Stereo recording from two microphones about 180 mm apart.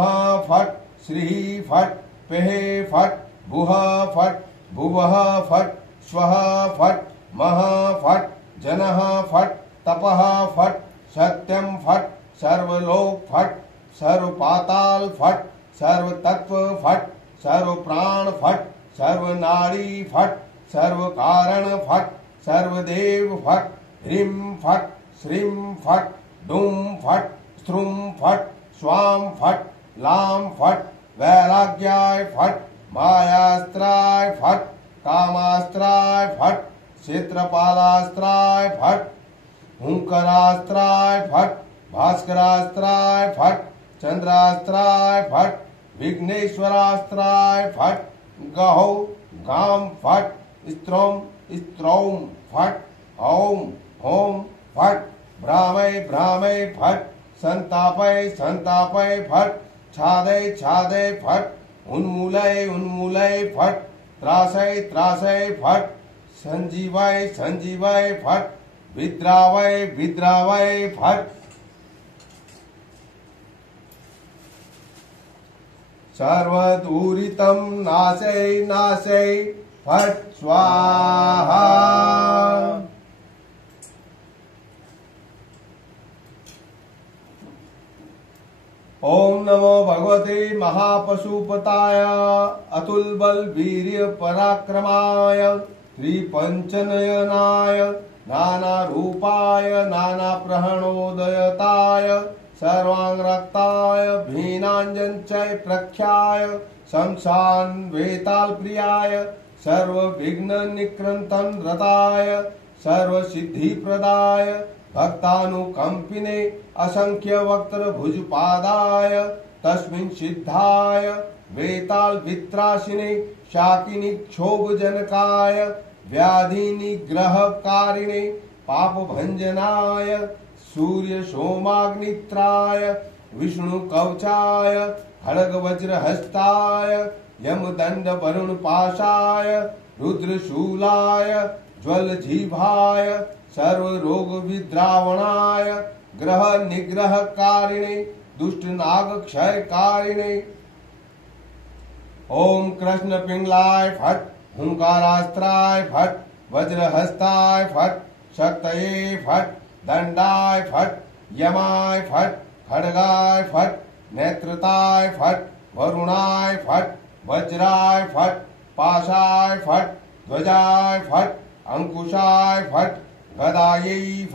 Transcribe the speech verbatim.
फट श्री फट पेह फट बुहा फट भुवः फट स्वः फट महा फट जनः फट तपः फट सत्यम फट सर्वलोक फट सर्व पाताल फट सर्व तत्व फट सर्व प्राण फट सर्व नाड़ी फट सर्व कारण फट सर्वदेव फट ह्रीं फट श्रीं फट डूं फट स्त्रुं फट स्वां फट लां फट वैराग्याय फट मायास्त्राय फट कामास्त्राय फट क्षेत्रपालास्त्राय फट हुंकरास्त्राय फट भास्करास्त्राय फट चंद्रास्त्राय फट विघ्नेश्वरास्त्राय फट गहौ गाम फट स्त्रौं स्त्रौं फट औं हों फट भ्रामय भ्रामय फट संतापय संतापय फट छादय छादय फट उन्मूलय उन्मूलय फट त्रासय त्रासय फट संजीवय संजीवय फट विद्रावय विद्रावय फट सर्वदूरितं नाशय नाशय फट स्वाहा। ओम नमो भगवते महापशुपताय अतुल बल वीर्य पराक्रमाय त्रिपंचनयनाय नाना रूपाय नाना प्रहणोदयताय सर्वांग रक्ताय भीनांजनचय प्रख्याय शमशान वेताल प्रियाय सर्व विघ्न निकृंतन रताय सर्व सिद्धि प्रदाय भक्तानुकंपिने असंख्य वक्त्र भुजपादाय तस्मिन् सिद्धाय वेताल वित्राशिने शाकिनी क्षोभ जनकाय व्याधि निग्रहकारिणे पाप भंजनाय सूर्य सोमाग्नित्राय विष्णु कवचाय खड्ग वज्र हस्ताय यमदंड वरुण पाशाय रुद्र शूलाय ज्वल जीभाय सर्व रोग विद्रावणाय ग्रह निग्रह कारिणे दुष्ट नाग क्षय कारिणे ओम कृष्ण पिंगलाय फट हुंकारास्त्राय फट वज्रहस्ताय फट शक्तये फट दंडाय फट यमाय फट खड्गाय फट नेत्रताय फट वरुणाय फट वज्राय फट पाशाय फट ध्वजाय फट अंकुशाय फट गदायै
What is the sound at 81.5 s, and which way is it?
Mantra, 10° right (ahead or behind).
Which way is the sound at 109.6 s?
30° left (ahead or behind).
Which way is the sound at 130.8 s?
30° left (ahead or behind).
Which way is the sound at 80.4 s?
25° left (ahead or behind).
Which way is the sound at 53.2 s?
30° left (ahead or behind).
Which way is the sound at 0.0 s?
30° left (ahead or behind).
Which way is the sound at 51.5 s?
30° left (ahead or behind).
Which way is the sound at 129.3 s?
30° left (ahead or behind).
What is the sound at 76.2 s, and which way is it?
Mantra, 30° left (ahead or behind).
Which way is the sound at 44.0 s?
30° left (ahead or behind).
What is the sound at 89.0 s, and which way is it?
Mantra, 30° left (ahead or behind).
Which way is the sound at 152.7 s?
30° left (ahead or behind).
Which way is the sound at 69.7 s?
30° left (ahead or behind).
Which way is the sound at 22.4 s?
35° left (ahead or behind).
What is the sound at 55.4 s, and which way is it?
Speech, 30° left (ahead or behind).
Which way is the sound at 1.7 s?
30° left (ahead or behind).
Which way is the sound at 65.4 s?
35° left (ahead or behind).